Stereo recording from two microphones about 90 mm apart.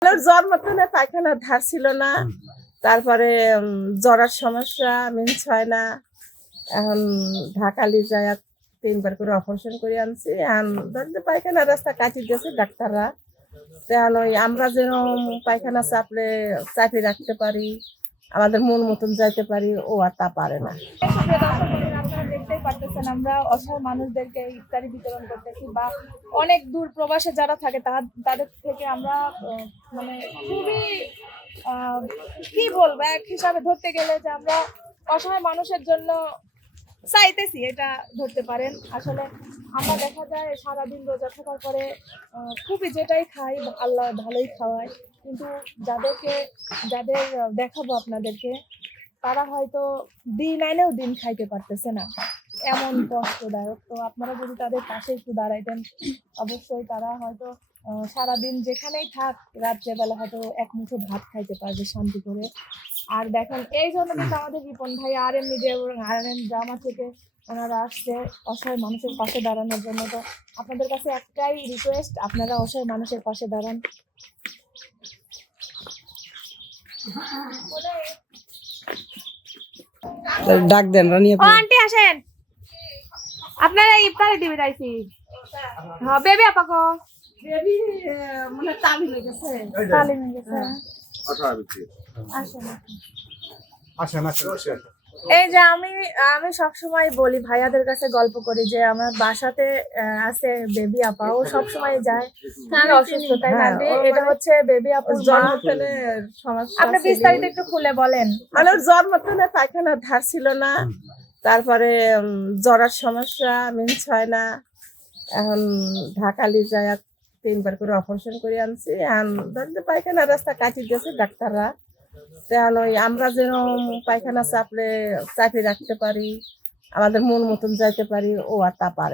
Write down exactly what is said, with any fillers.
জ্বর মতো না, পায়খানার ধার ছিল না, তারপরে জ্বরের সমস্যা, মেন্স হয় না। এখন ঢাকা নিয়ে যায় তিনবার করে অপারেশন করে আনছি। এখন ধরতে পায়খানার রাস্তা কাটিয়ে দিয়েছে ডাক্তাররা। তেমন ওই আমরা যেরকম পায়খানা চাপলে চাপে রাখতে পারি, আমাদের মন মতন যাইতে পারি, ও আর তা পারে না। আপনারা দেখতেই পারতেছেন, আমরা অসহায় মানুষদেরকে ইফতারি বিতরণ করতেছি, বা অনেক দূর প্রবাসে যারা থাকে তাদের থেকে আমরা মানে খুবই কি বলবো, এক হিসাবে ধরতে গেলে যে আমরা অসহায় মানুষের জন্য চাইতেছি, এটা ধরতে পারেন। আসলে আমরা দেখা যায় সারাদিন রোজা থাকার পরে খুবই যেটাই খাই আল্লাহ ভালোই খাওয়ায়, কিন্তু যাদেরকে যাদের দেখাবো আপনাদেরকে, তারা হয়তো দিন আইলেও দিন খাইতে পারতেছে না, এমন কষ্টদায়ক। তো আপনারা যদি তাদের পাশে একটু দাঁড়াইতেন, অবশ্যই তারা হয়তো সারাদিন যেখানেই থাক রাত্রেবেলা হয়তো এক মুঠো ভাত খাইতে পারবে শান্তি করে। আর দেখেন এই জন্য কিন্তু আমাদের রিপন ভাই আর এম মিডিয়া এবং আর এম ড্রামা থেকে ওনারা আসছে অসহায় মানুষের পাশে দাঁড়ানোর জন্য। তো আপনাদের কাছে একটাই রিকোয়েস্ট, আপনারা অসহায় মানুষের পাশে দাঁড়ান। ডাক দেন রানী আপু। আন্টি আসেন, আপনারা ইফতারি দিবে যাইছি। হ্যাঁ বেবি আপা কো বেবি মানে তালিমে গেছে, তালিমে গেছে। আসেন আসেন আসেন। এই যে আমি আমি সবসময় বলি ভাইয়াদের কাছে গল্প করি যে আমার বাসাতে আছে বেবি আপা, ও সবসময় যায় তার অসুস্থতায় নাকি। এটা হচ্ছে বেবি আপা জন্ম থেকে সমস্যা। আপনি বিস্তারিত একটু খুলে বলেন। মানে জ্বর মতো না, পায়খানার ধার ছিল না, তারপরে জ্বরের সমস্যা, মেন্স হয় না। এখন ঢাকা নিয়ে যায় তিনবার করে অপারেশন করে আনছি। এখন ধরতে পায়খানার রাস্তা কাটিয়ে দিয়েছে ডাক্তাররা। তেমন ওই আমরা যেরকম পায়খানা চাপলে চাপে রাখতে পারি, আমাদের মন মতন যাইতে পারি, ও আর তা পারে।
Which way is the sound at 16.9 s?
35° left (ahead or behind).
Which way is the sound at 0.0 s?
35° left (ahead or behind).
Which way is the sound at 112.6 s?
35° left (ahead or behind).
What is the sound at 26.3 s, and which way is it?
Speech, 40° left (ahead or behind).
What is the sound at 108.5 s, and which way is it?
Speech, 35° left (ahead or behind).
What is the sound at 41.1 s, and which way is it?
Speech, 25° left (ahead or behind).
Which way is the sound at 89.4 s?
25° left (ahead or behind).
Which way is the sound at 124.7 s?
25° left (ahead or behind).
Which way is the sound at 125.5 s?
35° left (ahead or behind).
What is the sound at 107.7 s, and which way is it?
Speech, 15° left (ahead or behind).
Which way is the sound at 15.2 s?
50° left (ahead or behind).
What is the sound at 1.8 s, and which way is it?
Speech, 40° left (ahead or behind).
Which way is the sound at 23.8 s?
25° left (ahead or behind).